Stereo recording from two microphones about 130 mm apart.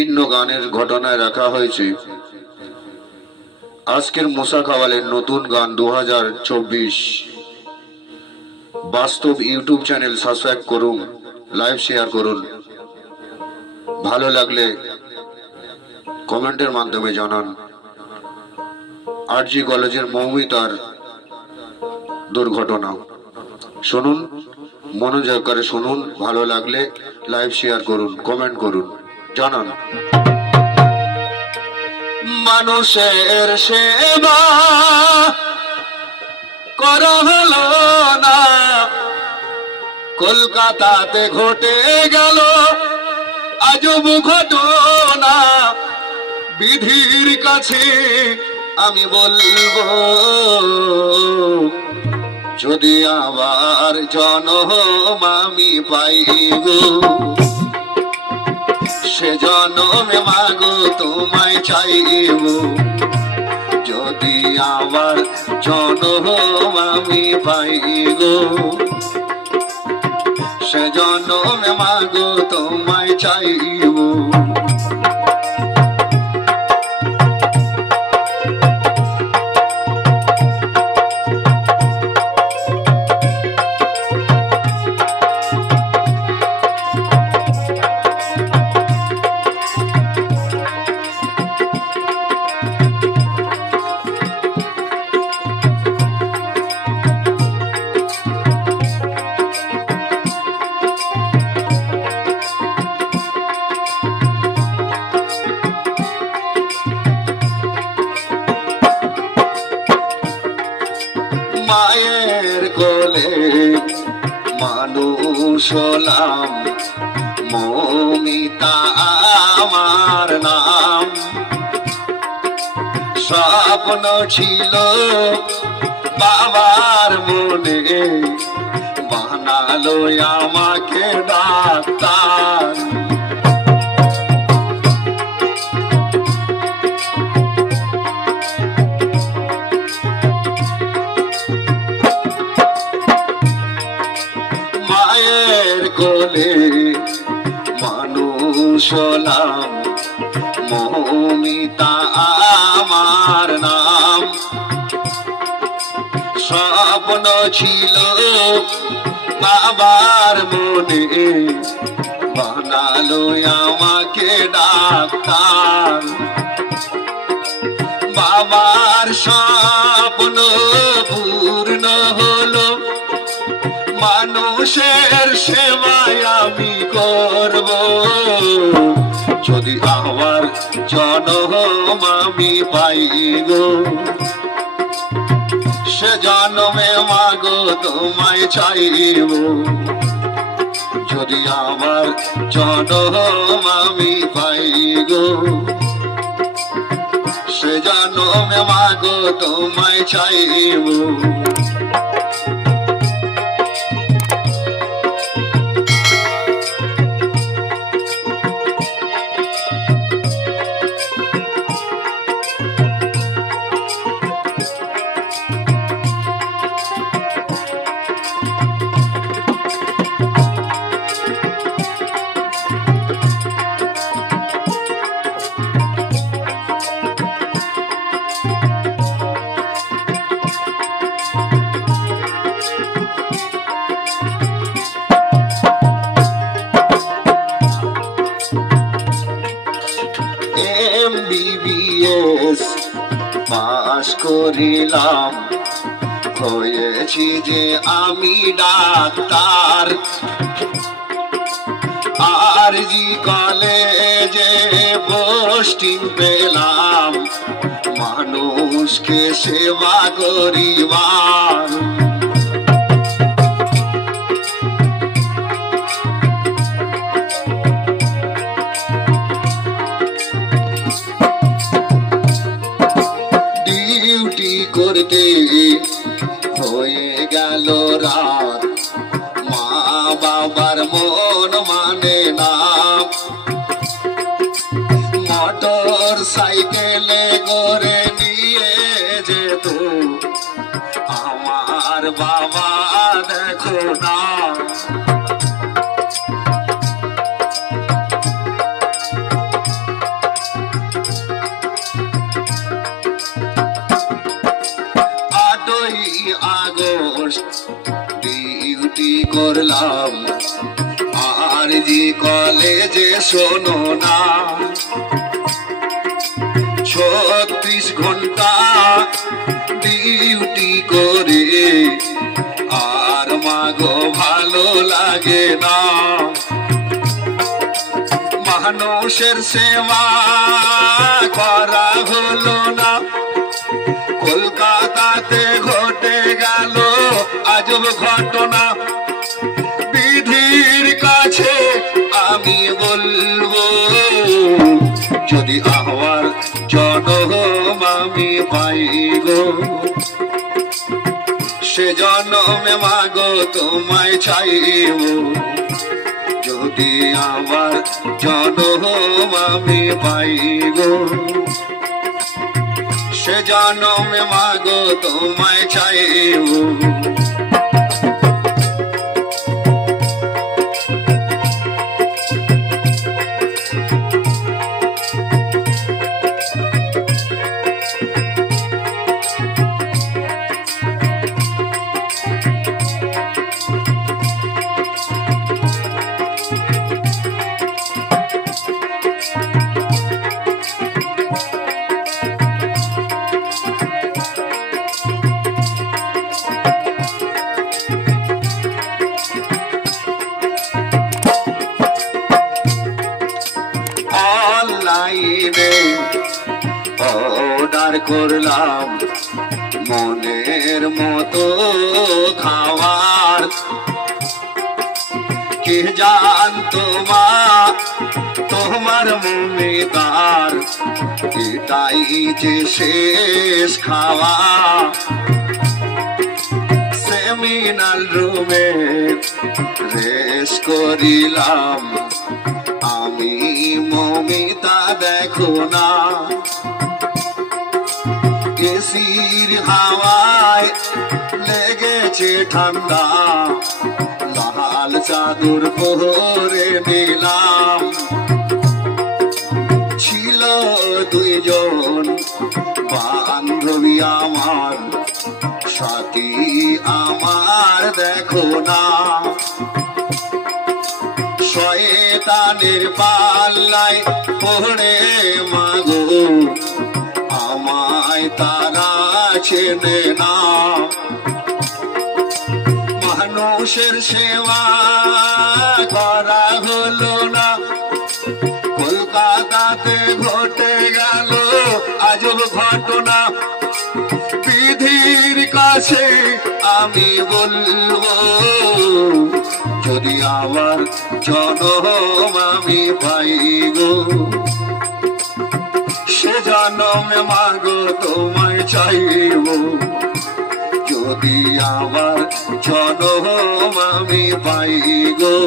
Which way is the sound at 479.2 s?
30° left (ahead or behind).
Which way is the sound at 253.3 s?
50° left (ahead or behind).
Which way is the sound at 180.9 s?
45° left (ahead or behind).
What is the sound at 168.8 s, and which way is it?
Music, 45° left (ahead or behind).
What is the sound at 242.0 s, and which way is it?
Music, 50° left (ahead or behind).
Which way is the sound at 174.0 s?
50° left (ahead or behind).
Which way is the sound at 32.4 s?
45° left (ahead or behind).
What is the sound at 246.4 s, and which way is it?
Music, 55° left (ahead or behind).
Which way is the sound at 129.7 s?
50° left (ahead or behind).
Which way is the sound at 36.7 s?
40° left (ahead or behind).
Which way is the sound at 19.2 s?
45° left (ahead or behind).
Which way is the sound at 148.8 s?
45° left (ahead or behind).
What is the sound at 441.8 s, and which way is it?
Music, 25° left (ahead or behind).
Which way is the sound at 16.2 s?
40° left (ahead or behind).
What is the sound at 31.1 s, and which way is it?
Music, 25° right (ahead or behind).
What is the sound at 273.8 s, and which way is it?
Music, 40° left (ahead or behind).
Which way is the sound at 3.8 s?
40° left (ahead or behind).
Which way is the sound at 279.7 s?
40° left (ahead or behind).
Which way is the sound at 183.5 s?
40° left (ahead or behind).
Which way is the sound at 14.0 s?
40° left (ahead or behind).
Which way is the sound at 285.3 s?
40° left (ahead or behind).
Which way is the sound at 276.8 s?
40° left (ahead or behind).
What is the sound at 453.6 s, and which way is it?
Music, 30° left (ahead or behind).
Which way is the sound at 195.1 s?
40° left (ahead or behind).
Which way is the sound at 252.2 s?
45° left (ahead or behind).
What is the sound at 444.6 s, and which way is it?
Music, 30° left (ahead or behind).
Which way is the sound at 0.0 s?
40° left (ahead or behind).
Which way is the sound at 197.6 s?
40° left (ahead or behind).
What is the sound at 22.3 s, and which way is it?
A man's voice, 40° left (ahead or behind).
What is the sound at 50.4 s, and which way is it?
Mantra, 40° left (ahead or behind).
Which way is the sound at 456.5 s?
25° left (ahead or behind).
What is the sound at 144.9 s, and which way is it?
Music, 50° left (ahead or behind).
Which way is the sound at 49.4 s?
Centre (ahead or behind).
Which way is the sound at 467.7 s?
30° left (ahead or behind).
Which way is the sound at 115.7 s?
45° left (ahead or behind).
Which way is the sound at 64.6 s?
45° left (ahead or behind).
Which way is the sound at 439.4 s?
25° left (ahead or behind).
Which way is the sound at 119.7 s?
45° left (ahead or behind).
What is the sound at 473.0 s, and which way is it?
Music, 30° left (ahead or behind).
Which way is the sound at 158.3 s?
45° left (ahead or behind).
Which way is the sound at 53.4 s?
45° left (ahead or behind).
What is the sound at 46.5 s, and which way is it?
Music, 50° left (ahead or behind).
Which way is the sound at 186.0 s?
45° left (ahead or behind).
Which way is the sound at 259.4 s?
50° left (ahead or behind).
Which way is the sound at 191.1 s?
40° left (ahead or behind).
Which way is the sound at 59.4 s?
40° left (ahead or behind).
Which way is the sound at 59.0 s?
40° left (ahead or behind).